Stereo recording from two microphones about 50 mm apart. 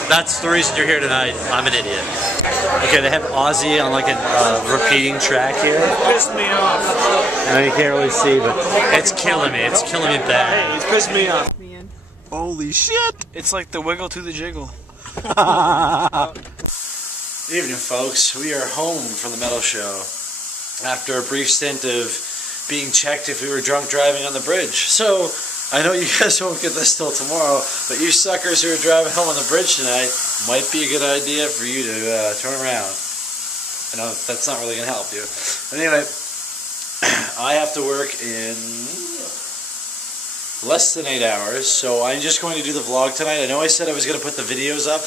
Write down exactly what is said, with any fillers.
That's the reason you're here tonight. I'm an idiot. Okay, they have Ozzy on like a uh, repeating track here. Pissed me off. I know you can't really see, but it's killing me. It's killing me bad. Hey, it's pissed me off. Holy shit! It's like the wiggle to the jiggle. Good evening, folks. We are home from the metal show after a brief stint of being checked if we were drunk driving on the bridge. So, I know you guys won't get this till tomorrow, but you suckers who are driving home on the bridge tonight, might be a good idea for you to uh, turn around. I know that's not really going to help you. But anyway, I have to work in less than eight hours, so I'm just going to do the vlog tonight. I know I said I was going to put the videos up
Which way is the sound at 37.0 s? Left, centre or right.
Centre.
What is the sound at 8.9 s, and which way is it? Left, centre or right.
Speech, centre.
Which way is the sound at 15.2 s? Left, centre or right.
Right.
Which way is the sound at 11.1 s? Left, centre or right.
Right.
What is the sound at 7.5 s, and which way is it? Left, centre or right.
Speech, right.